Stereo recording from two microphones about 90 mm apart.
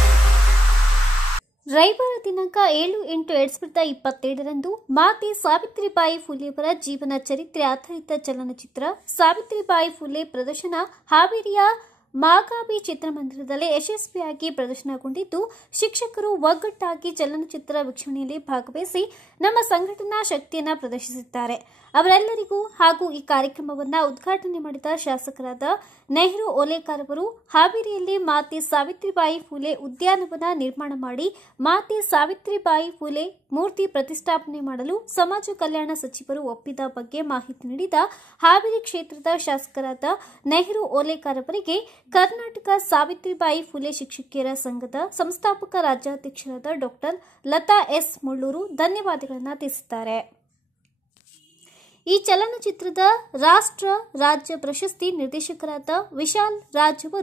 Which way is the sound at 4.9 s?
15° left (ahead or behind).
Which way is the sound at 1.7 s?
15° left (ahead or behind).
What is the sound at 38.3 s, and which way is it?
Speech, 15° left (ahead or behind).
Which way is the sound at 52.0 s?
5° left (ahead or behind).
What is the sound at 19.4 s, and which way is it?
Speech, 15° left (ahead or behind).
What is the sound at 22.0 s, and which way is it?
Speech, 15° left (ahead or behind).